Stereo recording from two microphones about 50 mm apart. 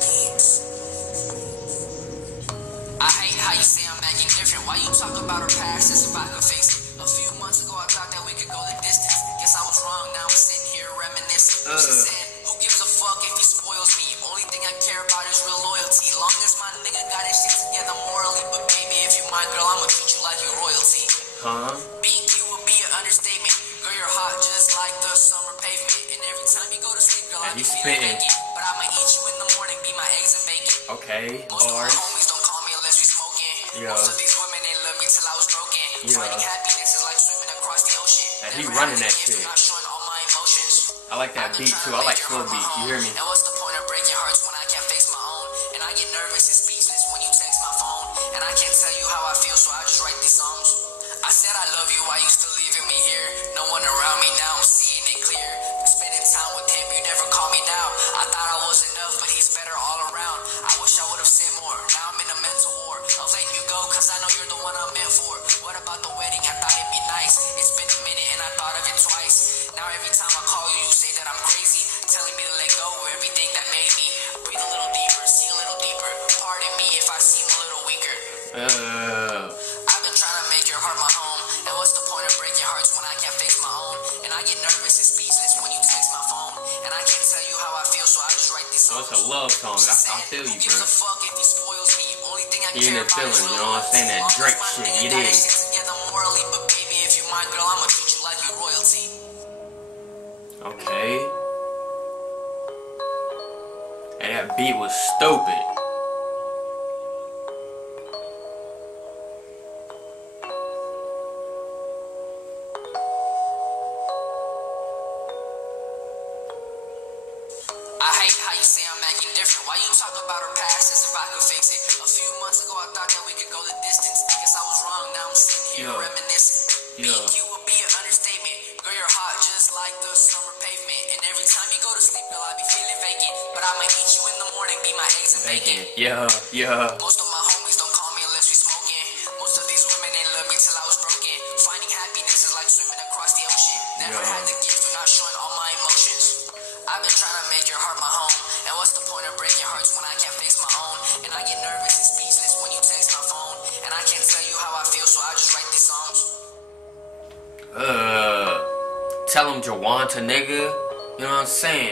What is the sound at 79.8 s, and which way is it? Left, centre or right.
Music, left.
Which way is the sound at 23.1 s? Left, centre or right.
Left.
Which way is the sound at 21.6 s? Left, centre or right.
Left.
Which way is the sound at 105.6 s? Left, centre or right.
Left.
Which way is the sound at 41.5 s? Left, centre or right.
Left.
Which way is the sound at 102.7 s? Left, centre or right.
Left.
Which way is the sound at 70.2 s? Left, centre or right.
Left.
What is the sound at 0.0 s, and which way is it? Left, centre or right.
Music, left.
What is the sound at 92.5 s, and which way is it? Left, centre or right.
Speech, left.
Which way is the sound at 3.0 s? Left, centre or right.
Left.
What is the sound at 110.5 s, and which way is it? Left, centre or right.
Music, left.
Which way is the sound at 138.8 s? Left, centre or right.
Left.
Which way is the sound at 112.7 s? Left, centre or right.
Left.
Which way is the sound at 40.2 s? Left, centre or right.
Left.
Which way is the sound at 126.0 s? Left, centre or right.
Left.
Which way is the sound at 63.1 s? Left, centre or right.
Left.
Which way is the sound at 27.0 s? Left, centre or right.
Left.